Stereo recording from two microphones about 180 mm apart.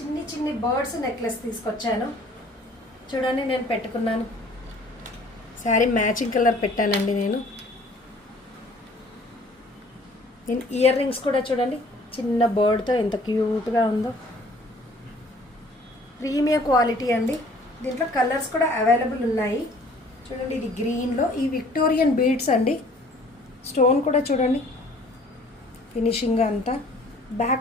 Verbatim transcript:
చిన్ని చిన్ని birds necklace తీసుకొచ్చాను చూడండి. నేను పెట్టుకున్నాను శారీ మ్యాచింగ్ కలర్ పెట్టానండి నేను. నేను ఇయర్ రింగ్స్ కూడా చూడండి చిన్న బర్డ్తో ఎంత క్యూట్గా ఉందో. ప్రీమియం క్వాలిటీ అండి. దీంట్లో కలర్స్ కూడా అవైలబుల్ ఉన్నాయి చూడండి. ఇది గ్రీన్లో ఈ విక్టోరియన్ బీడ్స్ అండి. స్టోన్ కూడా చూడండి ఫినిషింగ్ అంతా. బ్యాక్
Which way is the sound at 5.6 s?
45° left (ahead or behind).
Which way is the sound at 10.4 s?
45° left (ahead or behind).